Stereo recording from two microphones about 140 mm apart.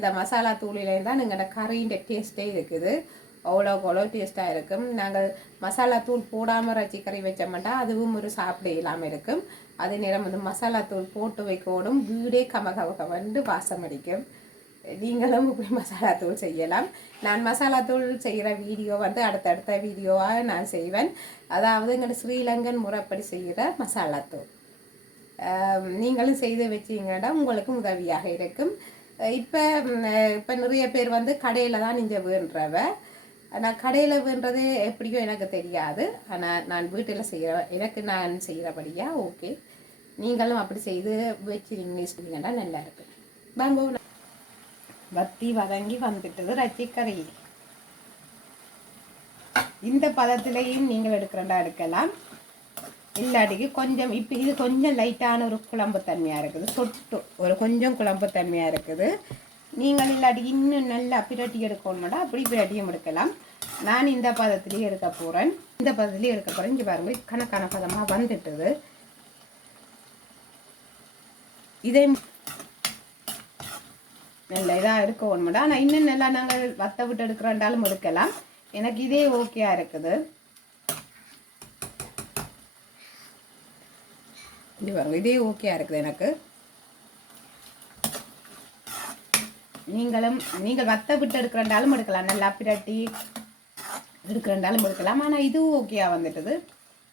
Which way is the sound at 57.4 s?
65° left (ahead or behind).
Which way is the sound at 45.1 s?
50° left (ahead or behind).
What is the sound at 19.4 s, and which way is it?
A woman's voice, 25° left (ahead or behind).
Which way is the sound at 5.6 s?
25° left (ahead or behind).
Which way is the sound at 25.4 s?
25° left (ahead or behind).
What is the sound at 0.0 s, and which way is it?
A woman's voice, 25° left (ahead or behind).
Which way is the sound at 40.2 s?
25° left (ahead or behind).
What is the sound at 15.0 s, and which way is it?
A woman's voice, 25° left (ahead or behind).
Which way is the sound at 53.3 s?
45° left (ahead or behind).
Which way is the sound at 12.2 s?
25° left (ahead or behind).